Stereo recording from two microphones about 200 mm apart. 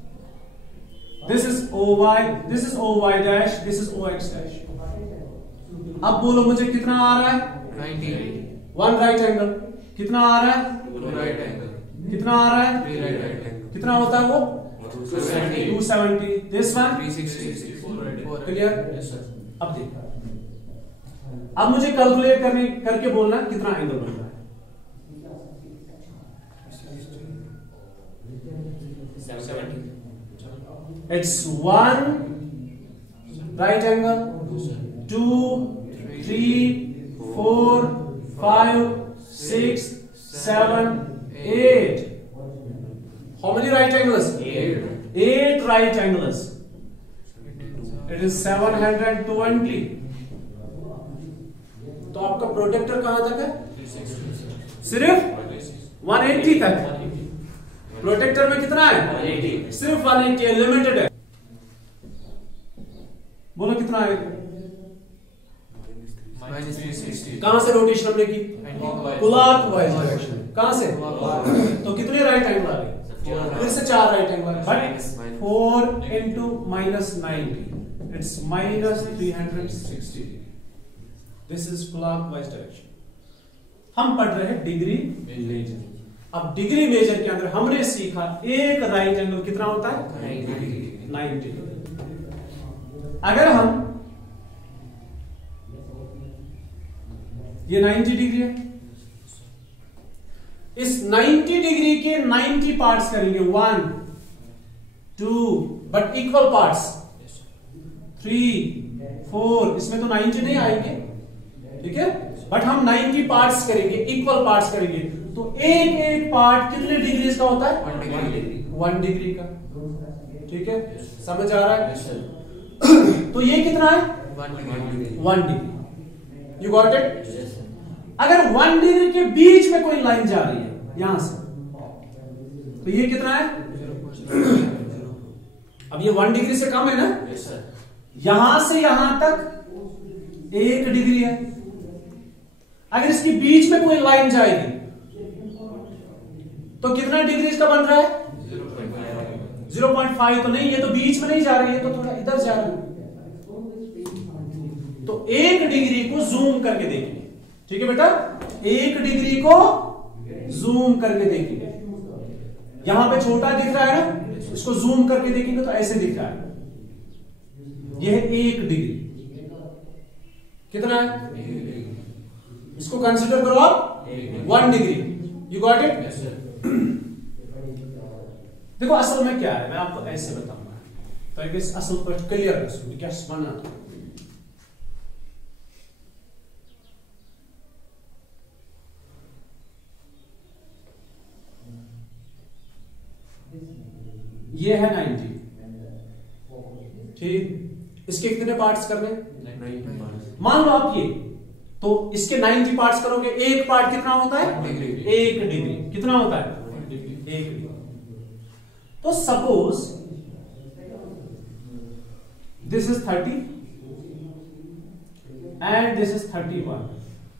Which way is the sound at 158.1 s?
Centre (ahead or behind).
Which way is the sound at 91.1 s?
30° left (ahead or behind).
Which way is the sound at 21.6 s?
15° left (ahead or behind).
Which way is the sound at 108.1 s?
15° left (ahead or behind).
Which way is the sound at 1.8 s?
15° left (ahead or behind).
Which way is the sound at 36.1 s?
15° left (ahead or behind).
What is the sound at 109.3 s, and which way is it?
Speech, 15° left (ahead or behind).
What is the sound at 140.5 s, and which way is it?
A woman's voice, 15° left (ahead or behind).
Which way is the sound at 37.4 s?
15° left (ahead or behind).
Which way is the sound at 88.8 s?
Centre (ahead or behind).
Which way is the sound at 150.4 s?
15° left (ahead or behind).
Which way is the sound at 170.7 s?
30° left (ahead or behind).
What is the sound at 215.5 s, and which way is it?
A woman's voice, 15° left (ahead or behind).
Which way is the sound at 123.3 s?
15° left (ahead or behind).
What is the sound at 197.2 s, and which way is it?
A man's voice, 30° left (ahead or behind).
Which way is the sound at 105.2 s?
15° left (ahead or behind).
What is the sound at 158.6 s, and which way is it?
A man's voice, 15° left (ahead or behind).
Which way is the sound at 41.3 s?
15° left (ahead or behind).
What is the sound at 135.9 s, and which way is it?
A man's voice, 30° left (ahead or behind).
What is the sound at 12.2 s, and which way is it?
A man's voice, 15° left (ahead or behind).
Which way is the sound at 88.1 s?
15° left (ahead or behind).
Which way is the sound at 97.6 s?
15° left (ahead or behind).